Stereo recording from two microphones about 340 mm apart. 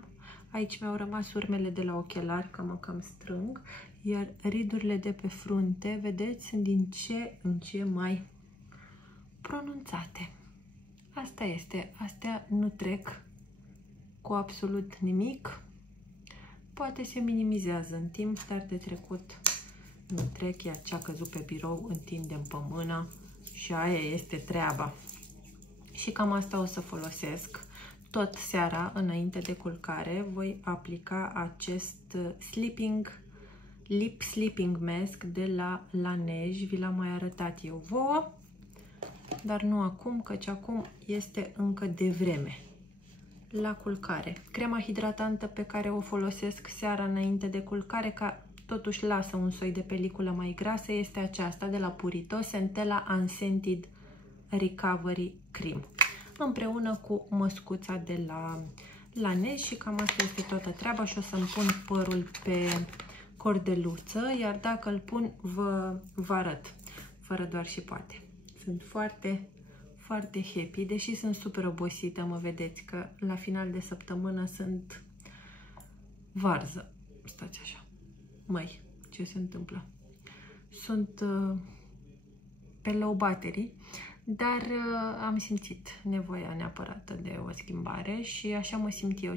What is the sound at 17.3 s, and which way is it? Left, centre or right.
Speech, left.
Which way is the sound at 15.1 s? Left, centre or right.
Left.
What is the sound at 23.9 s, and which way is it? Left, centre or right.
Speech, left.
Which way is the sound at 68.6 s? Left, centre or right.
Centre.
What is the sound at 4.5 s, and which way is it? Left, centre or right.
Speech, left.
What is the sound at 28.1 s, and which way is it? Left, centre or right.
A woman's voice, centre.